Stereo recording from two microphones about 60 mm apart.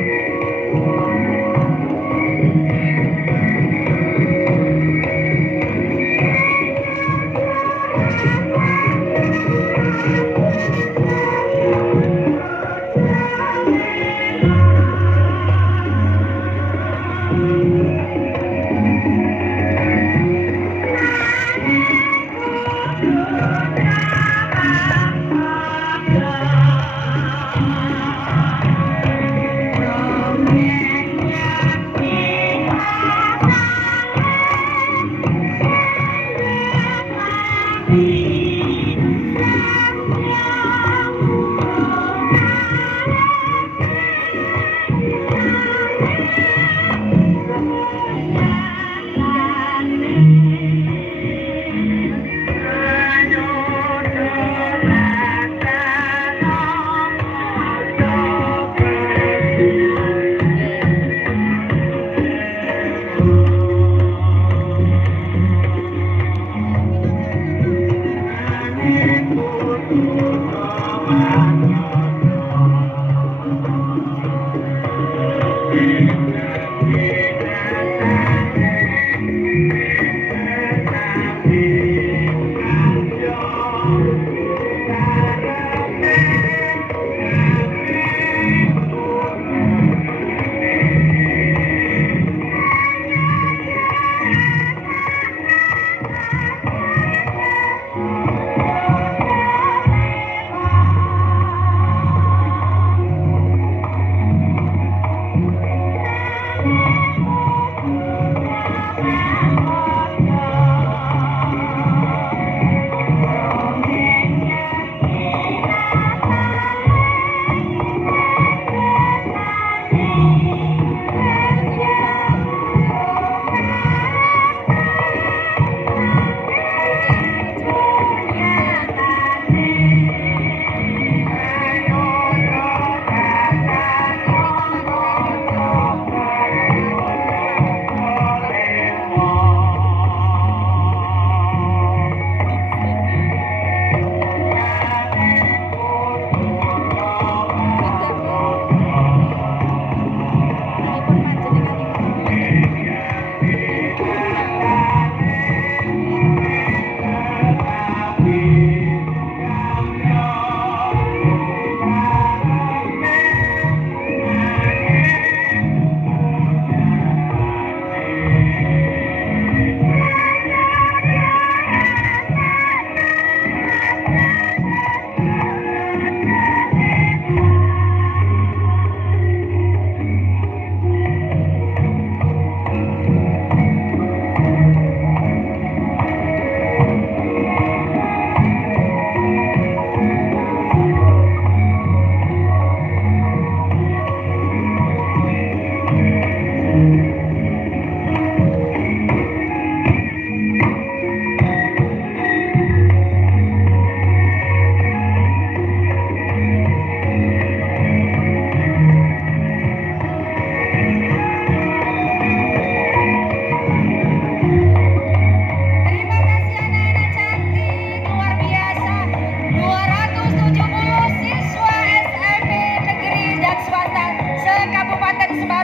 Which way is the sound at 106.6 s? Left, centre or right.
Left.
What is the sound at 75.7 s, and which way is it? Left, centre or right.
Music, centre.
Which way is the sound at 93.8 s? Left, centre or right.
Left.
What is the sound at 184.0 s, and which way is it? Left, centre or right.
Music, left.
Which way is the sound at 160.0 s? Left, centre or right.
Centre.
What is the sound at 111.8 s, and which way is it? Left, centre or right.
Music, left.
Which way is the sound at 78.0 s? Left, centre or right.
Left.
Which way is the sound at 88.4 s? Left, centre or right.
Left.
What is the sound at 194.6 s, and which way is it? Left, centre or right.
Music, centre.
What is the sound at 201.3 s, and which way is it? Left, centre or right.
Music, left.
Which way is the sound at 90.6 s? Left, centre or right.
Left.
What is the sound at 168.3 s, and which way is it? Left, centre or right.
Music, centre.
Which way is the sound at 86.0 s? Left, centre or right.
Left.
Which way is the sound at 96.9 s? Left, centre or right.
Left.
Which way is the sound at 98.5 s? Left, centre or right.
Centre.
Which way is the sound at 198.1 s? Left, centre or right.
Left.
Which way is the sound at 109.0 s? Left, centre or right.
Left.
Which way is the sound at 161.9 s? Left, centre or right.
Centre.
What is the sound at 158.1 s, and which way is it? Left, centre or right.
Music, centre.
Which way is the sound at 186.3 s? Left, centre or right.
Centre.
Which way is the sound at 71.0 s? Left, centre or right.
Left.